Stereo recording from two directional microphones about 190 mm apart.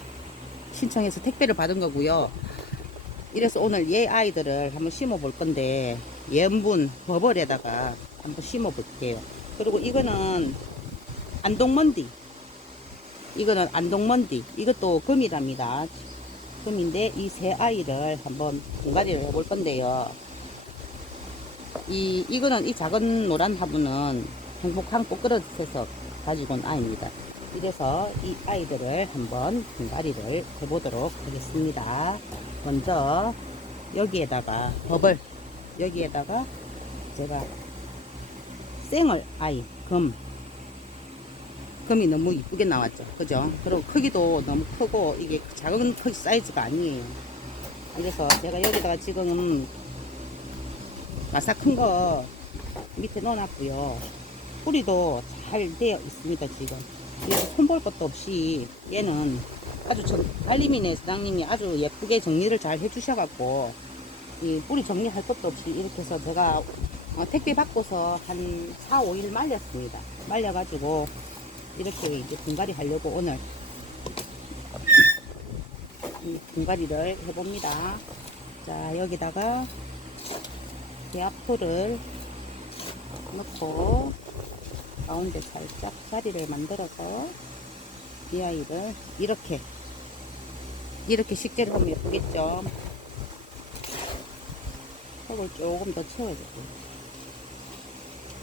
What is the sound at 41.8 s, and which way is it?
Speech, 45° left (ahead or behind).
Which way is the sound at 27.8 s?
35° left (ahead or behind).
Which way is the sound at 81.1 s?
40° left (ahead or behind).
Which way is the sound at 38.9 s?
30° left (ahead or behind).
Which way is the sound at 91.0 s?
45° left (ahead or behind).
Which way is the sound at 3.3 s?
40° left (ahead or behind).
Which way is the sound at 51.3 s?
40° left (ahead or behind).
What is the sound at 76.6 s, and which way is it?
Speech, 40° left (ahead or behind).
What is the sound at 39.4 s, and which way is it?
Speech, 35° left (ahead or behind).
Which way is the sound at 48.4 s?
40° left (ahead or behind).